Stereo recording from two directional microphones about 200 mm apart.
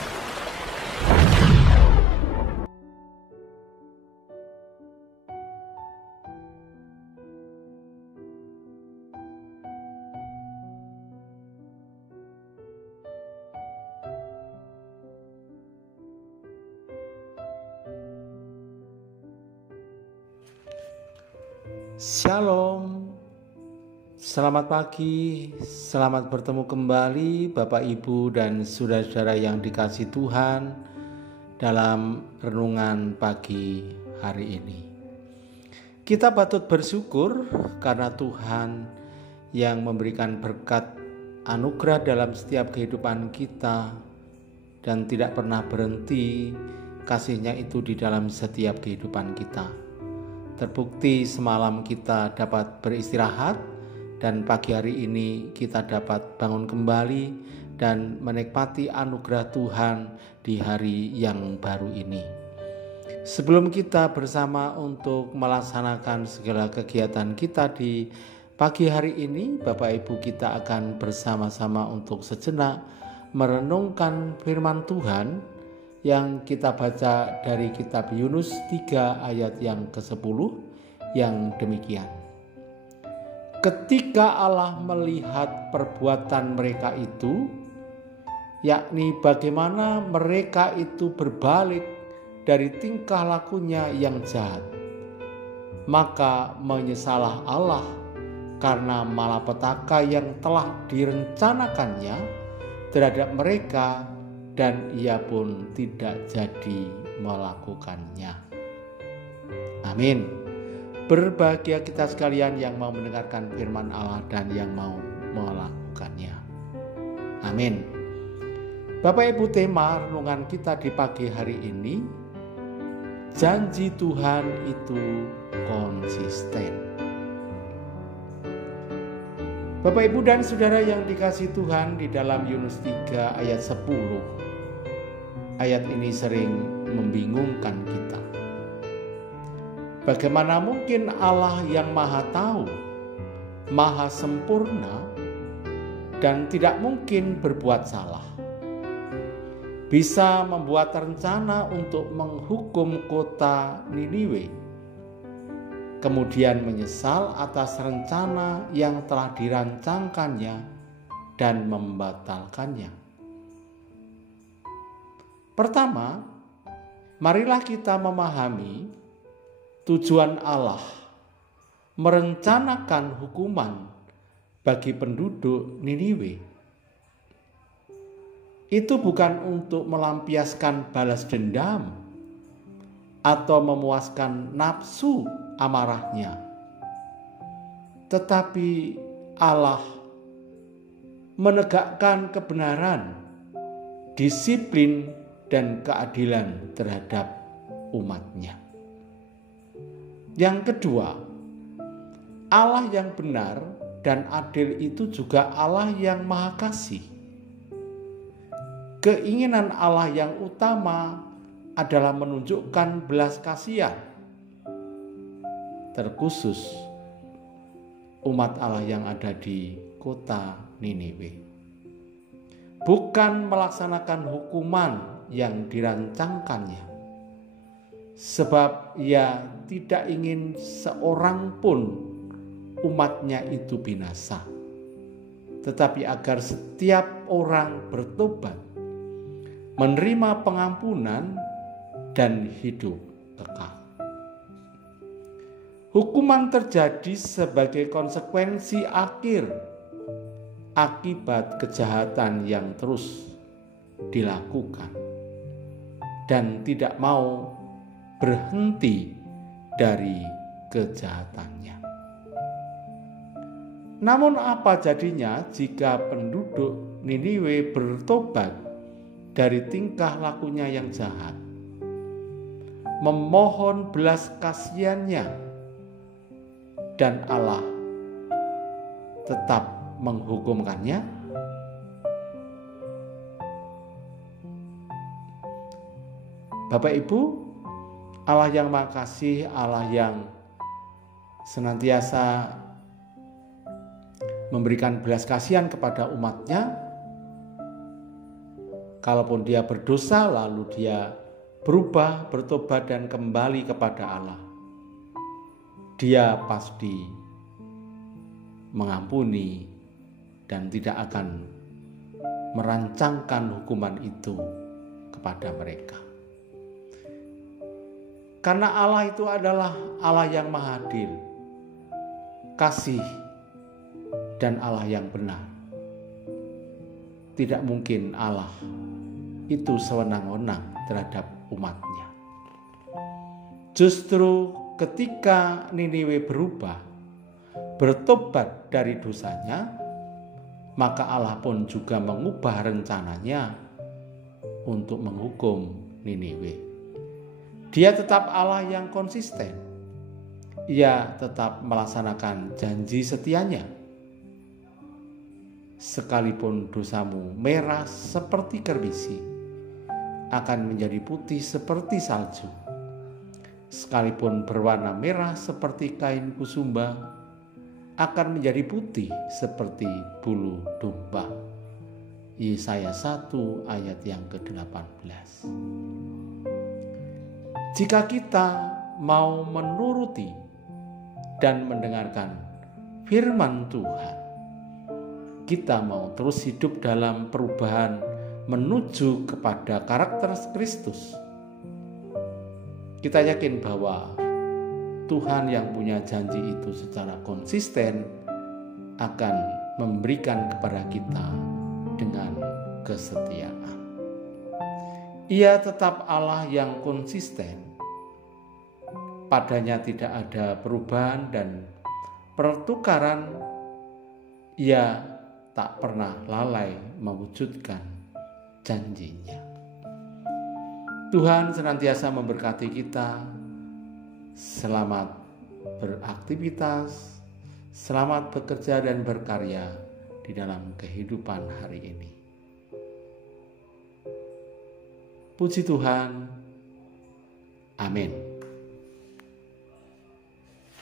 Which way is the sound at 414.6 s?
45° right (ahead or behind).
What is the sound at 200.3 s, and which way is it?
A man's voice, 40° right (ahead or behind).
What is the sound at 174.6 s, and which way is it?
A man's voice, 40° right (ahead or behind).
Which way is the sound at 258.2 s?
40° right (ahead or behind).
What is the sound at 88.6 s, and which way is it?
Speech, 35° right (ahead or behind).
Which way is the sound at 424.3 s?
40° right (ahead or behind).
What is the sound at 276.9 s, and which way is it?
A man's voice, 40° right (ahead or behind).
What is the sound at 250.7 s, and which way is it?
Speech, 40° right (ahead or behind).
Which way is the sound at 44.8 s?
40° right (ahead or behind).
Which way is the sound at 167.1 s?
40° right (ahead or behind).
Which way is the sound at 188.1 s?
40° right (ahead or behind).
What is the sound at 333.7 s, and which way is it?
A man's voice, 40° right (ahead or behind).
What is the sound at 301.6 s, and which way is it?
A man's voice, 40° right (ahead or behind).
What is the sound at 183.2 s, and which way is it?
A man's voice, 35° right (ahead or behind).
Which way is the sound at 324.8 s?
40° right (ahead or behind).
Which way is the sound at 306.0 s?
40° right (ahead or behind).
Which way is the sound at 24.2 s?
35° right (ahead or behind).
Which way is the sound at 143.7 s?
40° right (ahead or behind).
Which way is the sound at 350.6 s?
40° right (ahead or behind).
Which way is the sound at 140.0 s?
40° right (ahead or behind).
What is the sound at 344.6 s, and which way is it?
A man's voice, 40° right (ahead or behind).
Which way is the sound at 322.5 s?
40° right (ahead or behind).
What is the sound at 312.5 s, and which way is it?
A man's voice, 40° right (ahead or behind).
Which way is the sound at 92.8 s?
35° right (ahead or behind).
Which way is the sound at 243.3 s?
40° right (ahead or behind).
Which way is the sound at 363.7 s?
40° right (ahead or behind).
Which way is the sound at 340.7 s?
40° right (ahead or behind).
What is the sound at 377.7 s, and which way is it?
Speech, 40° right (ahead or behind).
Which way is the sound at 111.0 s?
40° right (ahead or behind).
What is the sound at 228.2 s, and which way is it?
A woman's voice, 40° right (ahead or behind).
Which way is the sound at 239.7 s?
40° right (ahead or behind).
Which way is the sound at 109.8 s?
40° right (ahead or behind).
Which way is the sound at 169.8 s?
35° right (ahead or behind).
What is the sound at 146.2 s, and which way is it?
Speech, 35° right (ahead or behind).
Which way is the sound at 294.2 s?
40° right (ahead or behind).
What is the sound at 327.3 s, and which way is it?
A man's voice, 40° right (ahead or behind).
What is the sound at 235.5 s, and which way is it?
Speech, 40° right (ahead or behind).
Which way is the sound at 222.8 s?
40° right (ahead or behind).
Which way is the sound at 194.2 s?
35° right (ahead or behind).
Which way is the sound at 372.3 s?
40° right (ahead or behind).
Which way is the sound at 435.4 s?
40° right (ahead or behind).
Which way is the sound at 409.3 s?
45° right (ahead or behind).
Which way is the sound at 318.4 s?
40° right (ahead or behind).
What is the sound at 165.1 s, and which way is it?
Music, 40° right (ahead or behind).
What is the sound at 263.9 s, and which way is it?
A man's voice, 40° right (ahead or behind).